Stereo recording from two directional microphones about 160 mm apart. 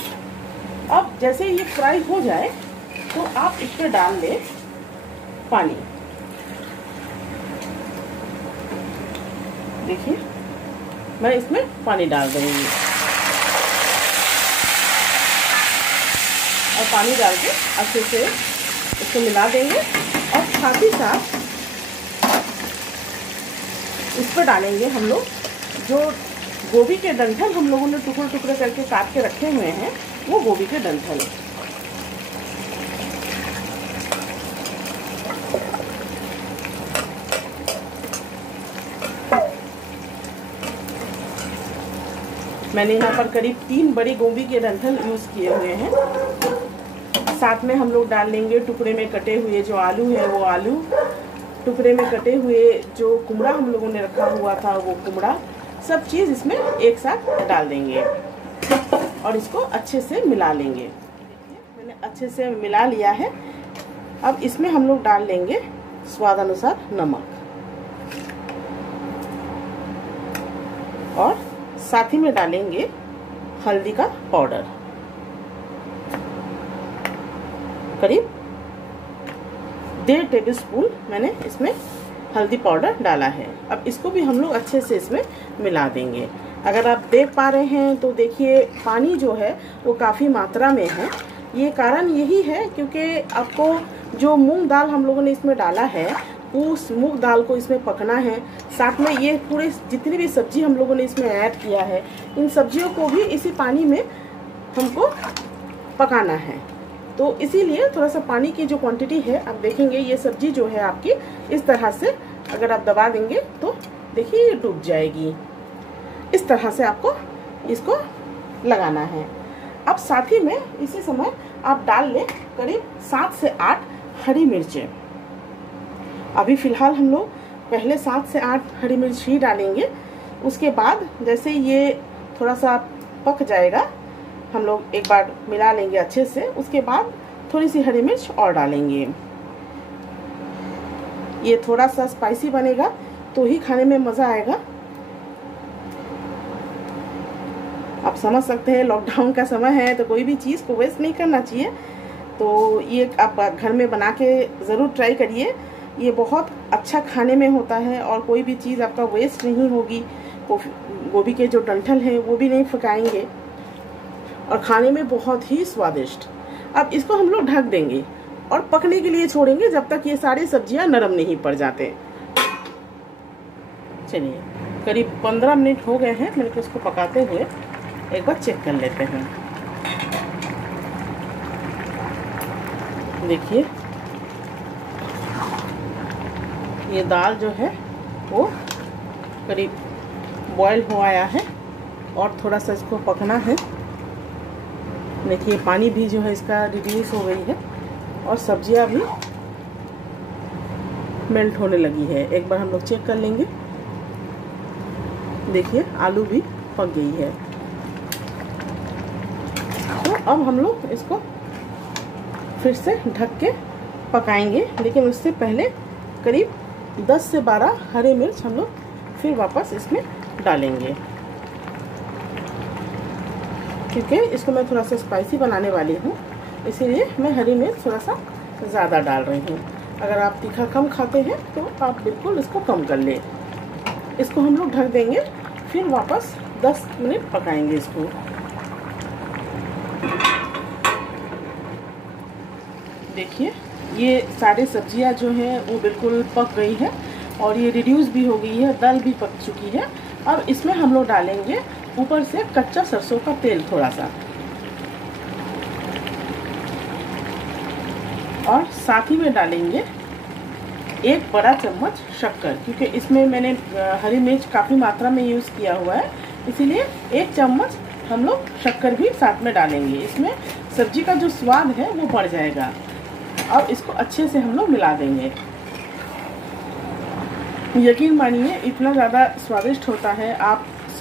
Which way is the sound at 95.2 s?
5° left (ahead or behind).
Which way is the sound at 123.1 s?
5° right (ahead or behind).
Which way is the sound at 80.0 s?
5° right (ahead or behind).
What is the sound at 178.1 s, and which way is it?
A woman's voice, centre (ahead or behind).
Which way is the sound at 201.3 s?
20° right (ahead or behind).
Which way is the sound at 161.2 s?
5° right (ahead or behind).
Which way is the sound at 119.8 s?
Centre (ahead or behind).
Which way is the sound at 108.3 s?
5° right (ahead or behind).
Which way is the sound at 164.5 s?
Centre (ahead or behind).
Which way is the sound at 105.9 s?
Centre (ahead or behind).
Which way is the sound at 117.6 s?
Centre (ahead or behind).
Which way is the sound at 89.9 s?
Centre (ahead or behind).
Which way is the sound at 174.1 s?
Centre (ahead or behind).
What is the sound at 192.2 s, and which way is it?
Speech, 25° right (ahead or behind).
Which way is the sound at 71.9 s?
5° left (ahead or behind).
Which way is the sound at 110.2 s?
5° right (ahead or behind).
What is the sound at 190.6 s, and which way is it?
Speech, 5° right (ahead or behind).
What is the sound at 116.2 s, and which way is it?
A woman's voice, centre (ahead or behind).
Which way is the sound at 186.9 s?
5° right (ahead or behind).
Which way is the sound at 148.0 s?
Centre (ahead or behind).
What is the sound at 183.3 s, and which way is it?
A woman's voice, 5° right (ahead or behind).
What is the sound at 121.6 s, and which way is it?
A woman's voice, centre (ahead or behind).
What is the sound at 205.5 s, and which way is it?
Speech, 20° right (ahead or behind).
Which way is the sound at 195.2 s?
20° right (ahead or behind).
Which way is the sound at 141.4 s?
Centre (ahead or behind).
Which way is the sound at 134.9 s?
5° right (ahead or behind).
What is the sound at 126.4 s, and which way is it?
A woman's voice, centre (ahead or behind).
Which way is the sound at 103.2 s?
5° right (ahead or behind).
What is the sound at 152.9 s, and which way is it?
A woman's voice, centre (ahead or behind).